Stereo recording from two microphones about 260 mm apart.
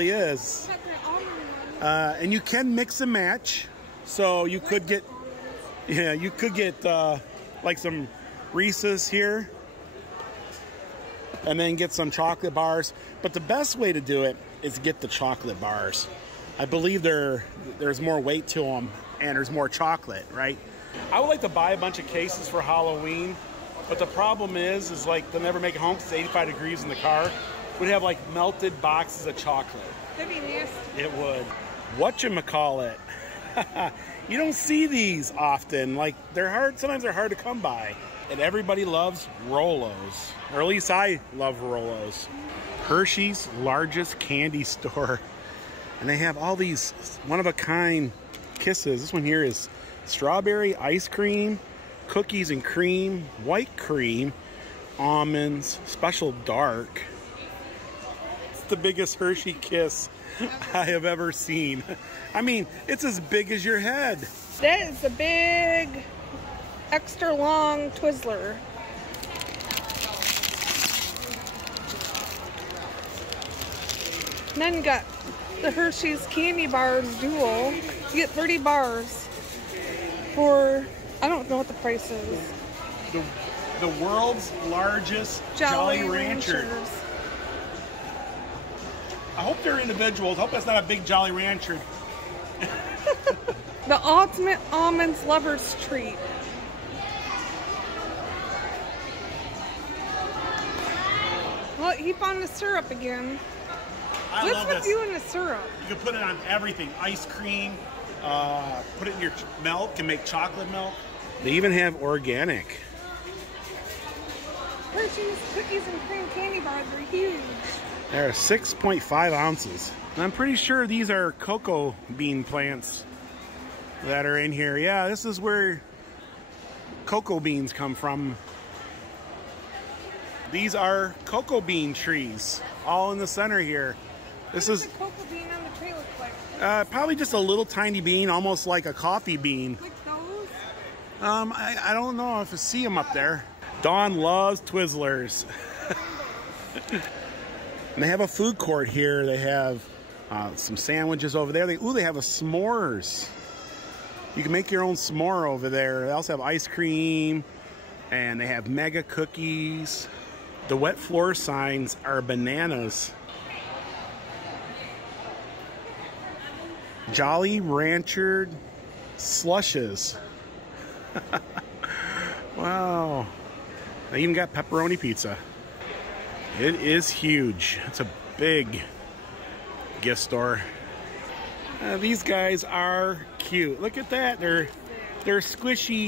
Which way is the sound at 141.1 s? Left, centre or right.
Centre.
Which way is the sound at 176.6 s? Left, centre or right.
Centre.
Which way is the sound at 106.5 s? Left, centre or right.
Centre.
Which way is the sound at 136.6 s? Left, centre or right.
Centre.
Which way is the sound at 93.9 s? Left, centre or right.
Centre.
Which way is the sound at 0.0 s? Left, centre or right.
Centre.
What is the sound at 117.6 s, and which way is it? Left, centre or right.
A man's voice, centre.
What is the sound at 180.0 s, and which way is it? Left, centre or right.
Speech, centre.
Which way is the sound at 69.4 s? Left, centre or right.
Right.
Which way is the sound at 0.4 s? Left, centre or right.
Right.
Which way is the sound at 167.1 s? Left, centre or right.
Centre.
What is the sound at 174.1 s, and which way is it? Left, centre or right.
Speech, centre.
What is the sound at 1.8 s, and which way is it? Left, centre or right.
Speech, centre.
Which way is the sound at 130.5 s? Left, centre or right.
Centre.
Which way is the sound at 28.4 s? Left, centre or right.
Left.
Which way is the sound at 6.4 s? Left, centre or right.
Left.